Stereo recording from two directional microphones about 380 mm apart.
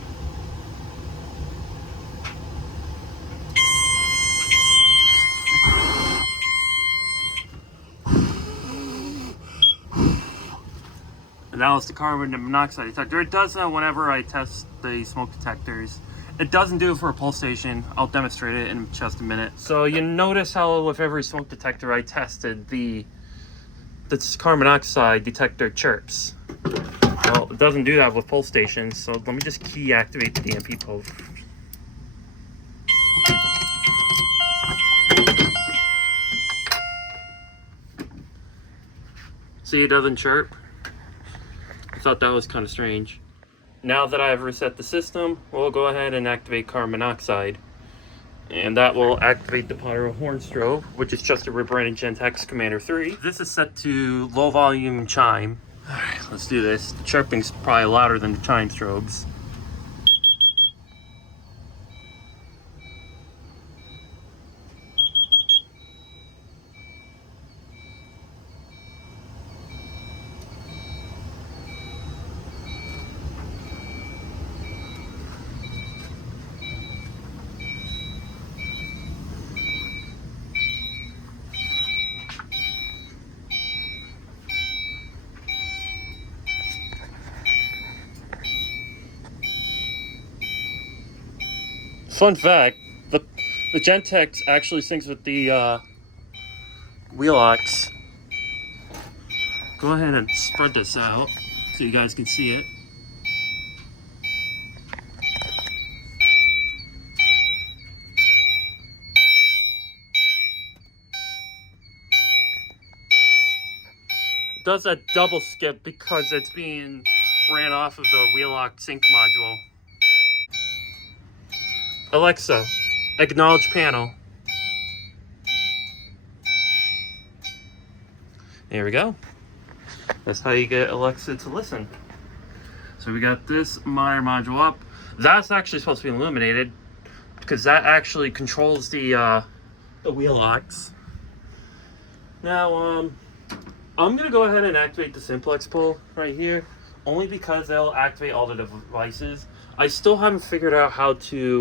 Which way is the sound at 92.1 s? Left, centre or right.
Right.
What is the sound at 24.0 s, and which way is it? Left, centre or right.
Speech, centre.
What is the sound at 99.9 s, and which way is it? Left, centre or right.
Speech, centre.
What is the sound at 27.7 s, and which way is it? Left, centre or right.
Speech, centre.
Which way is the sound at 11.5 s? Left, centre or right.
Centre.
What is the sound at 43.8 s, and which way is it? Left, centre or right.
Speech, centre.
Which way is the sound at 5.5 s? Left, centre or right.
Centre.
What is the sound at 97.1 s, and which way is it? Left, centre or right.
Speech, centre.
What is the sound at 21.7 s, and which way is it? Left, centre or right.
Speech, centre.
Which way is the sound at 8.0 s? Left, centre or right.
Right.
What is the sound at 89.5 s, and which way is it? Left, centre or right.
Smoke detector, centre.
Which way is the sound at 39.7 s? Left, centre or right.
Centre.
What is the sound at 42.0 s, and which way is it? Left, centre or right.
Speech, centre.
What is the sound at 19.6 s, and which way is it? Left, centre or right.
Speech, centre.